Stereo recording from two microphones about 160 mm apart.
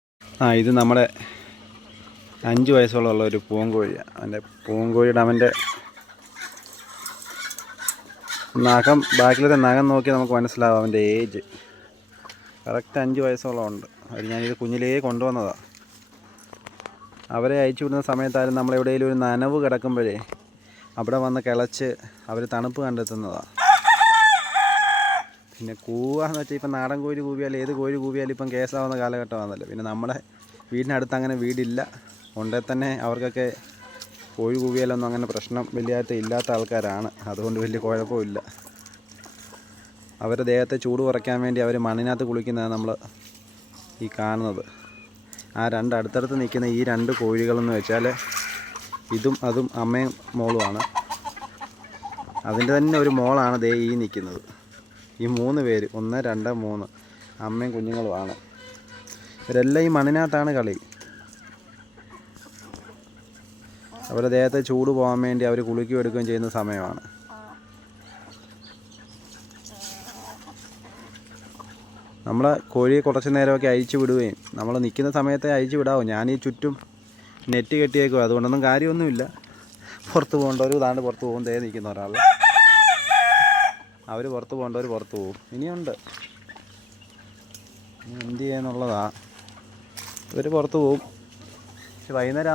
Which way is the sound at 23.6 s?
10° right (ahead or behind).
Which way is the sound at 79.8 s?
Centre (ahead or behind).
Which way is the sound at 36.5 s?
5° right (ahead or behind).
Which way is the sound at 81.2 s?
10° left (ahead or behind).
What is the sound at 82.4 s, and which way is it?
Chicken, 45° right (ahead or behind).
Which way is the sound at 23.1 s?
5° left (ahead or behind).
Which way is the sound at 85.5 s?
25° right (ahead or behind).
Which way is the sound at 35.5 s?
15° right (ahead or behind).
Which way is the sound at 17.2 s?
5° right (ahead or behind).